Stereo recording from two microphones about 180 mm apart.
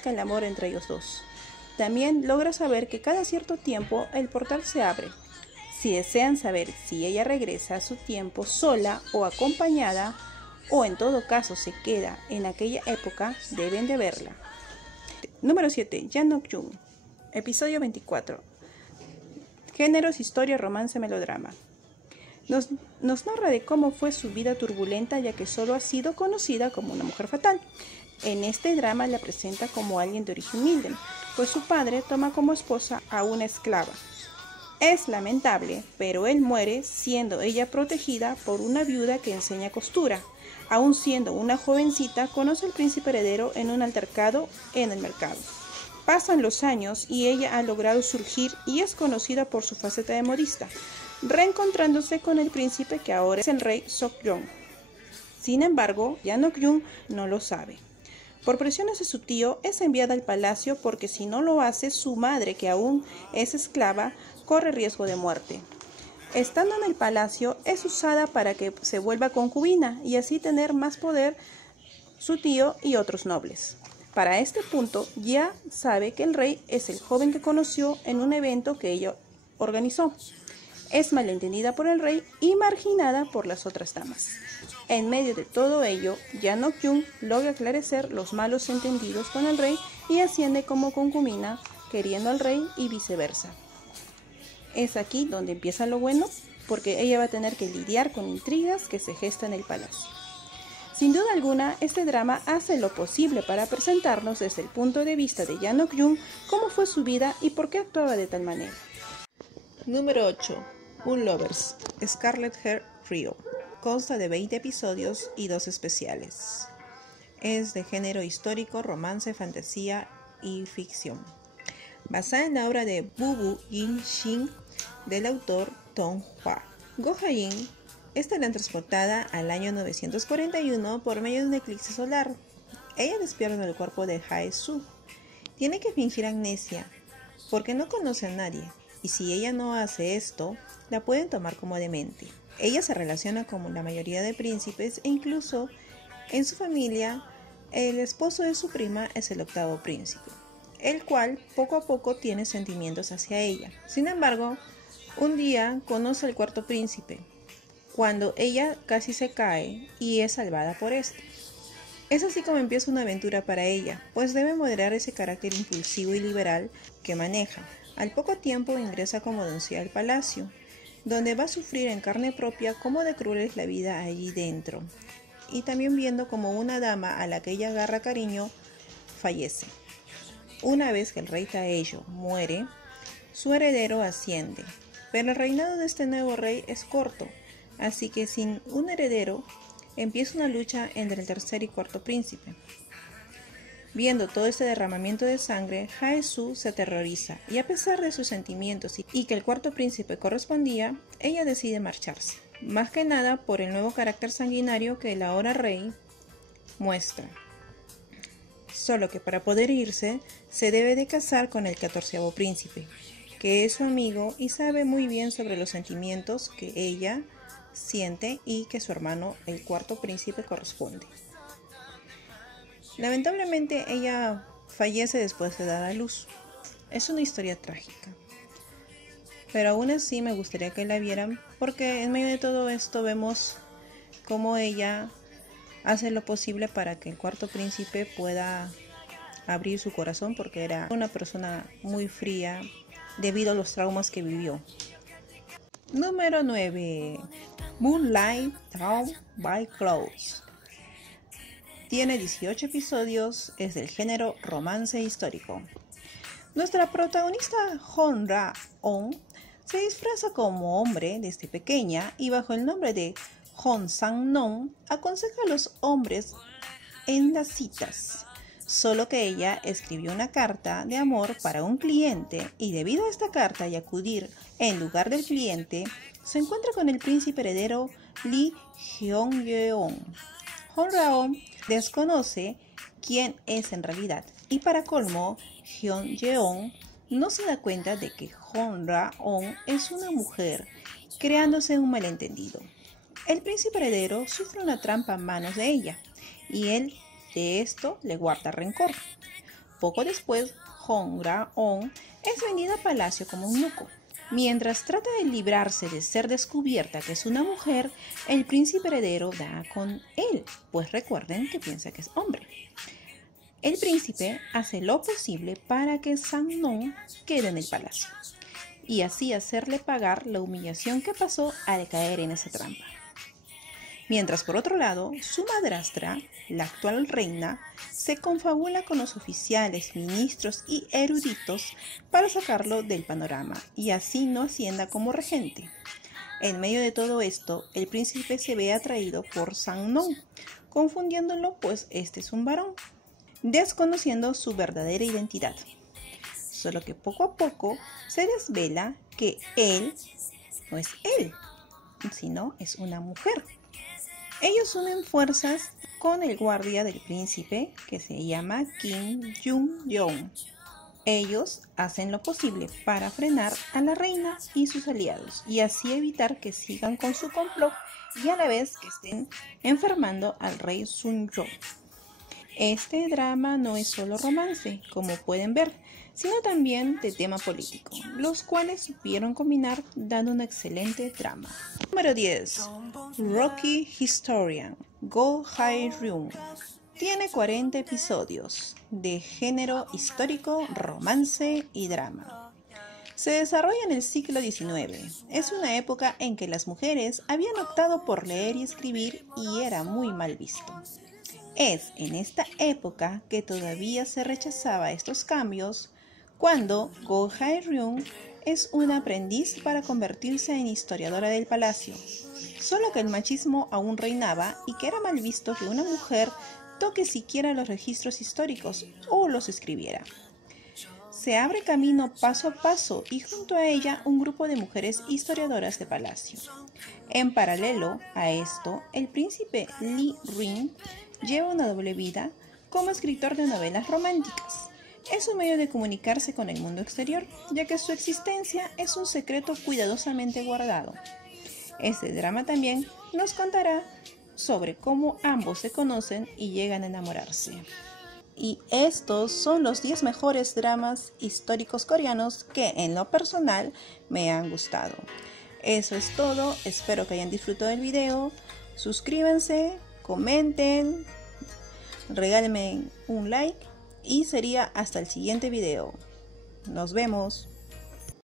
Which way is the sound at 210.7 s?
65° left (ahead or behind).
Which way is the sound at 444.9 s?
55° left (ahead or behind).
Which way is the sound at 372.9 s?
50° left (ahead or behind).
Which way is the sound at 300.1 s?
45° left (ahead or behind).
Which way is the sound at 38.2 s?
15° left (ahead or behind).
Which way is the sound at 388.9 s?
80° left.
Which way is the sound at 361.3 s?
50° left (ahead or behind).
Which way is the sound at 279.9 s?
Centre (ahead or behind).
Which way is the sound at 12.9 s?
10° left (ahead or behind).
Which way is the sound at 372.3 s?
55° left (ahead or behind).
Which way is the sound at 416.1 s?
55° left (ahead or behind).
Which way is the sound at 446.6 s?
45° left (ahead or behind).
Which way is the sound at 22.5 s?
25° left (ahead or behind).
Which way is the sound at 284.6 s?
45° left (ahead or behind).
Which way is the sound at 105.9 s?
5° left (ahead or behind).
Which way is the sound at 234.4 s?
45° left (ahead or behind).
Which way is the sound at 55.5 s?
55° left (ahead or behind).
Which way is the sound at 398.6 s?
90° left.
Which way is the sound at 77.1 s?
20° left (ahead or behind).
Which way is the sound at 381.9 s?
45° left (ahead or behind).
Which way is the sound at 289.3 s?
Centre (ahead or behind).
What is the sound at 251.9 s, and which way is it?
Speech, 45° left (ahead or behind).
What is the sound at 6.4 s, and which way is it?
A woman's voice, 50° left (ahead or behind).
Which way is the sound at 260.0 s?
40° left (ahead or behind).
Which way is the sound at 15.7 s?
55° left (ahead or behind).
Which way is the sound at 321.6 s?
50° left (ahead or behind).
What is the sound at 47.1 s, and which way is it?
Speech, 60° left (ahead or behind).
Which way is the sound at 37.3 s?
55° left (ahead or behind).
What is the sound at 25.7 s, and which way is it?
Speech, 25° left (ahead or behind).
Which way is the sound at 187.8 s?
60° left (ahead or behind).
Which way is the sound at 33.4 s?
10° left (ahead or behind).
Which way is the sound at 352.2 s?
50° left (ahead or behind).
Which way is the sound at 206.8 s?
65° left (ahead or behind).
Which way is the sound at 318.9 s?
50° left (ahead or behind).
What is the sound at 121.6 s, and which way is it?
A woman's voice, 60° left (ahead or behind).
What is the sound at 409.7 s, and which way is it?
Speech, 40° left (ahead or behind).